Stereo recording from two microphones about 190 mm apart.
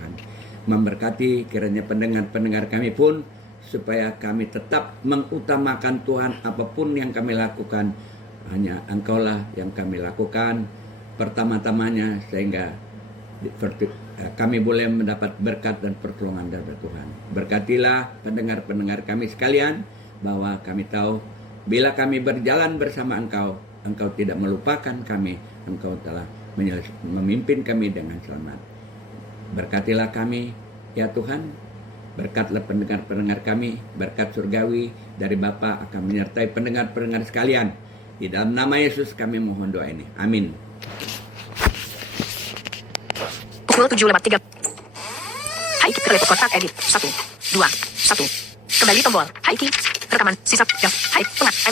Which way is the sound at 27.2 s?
65° right (ahead or behind).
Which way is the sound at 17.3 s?
65° right (ahead or behind).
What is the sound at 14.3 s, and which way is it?
Speech, 70° right (ahead or behind).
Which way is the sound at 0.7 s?
65° right (ahead or behind).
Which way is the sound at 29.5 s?
65° right (ahead or behind).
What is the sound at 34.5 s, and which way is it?
A man's voice, 65° right (ahead or behind).